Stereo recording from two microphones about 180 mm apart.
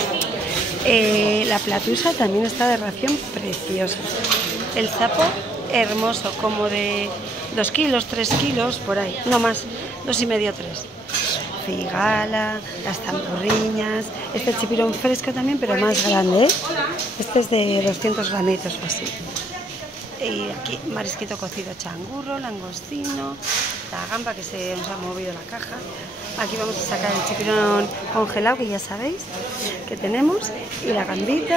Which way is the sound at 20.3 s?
Centre (ahead or behind).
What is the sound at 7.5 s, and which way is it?
Speech, 5° left (ahead or behind).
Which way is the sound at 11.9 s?
5° left (ahead or behind).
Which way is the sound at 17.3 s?
35° left (ahead or behind).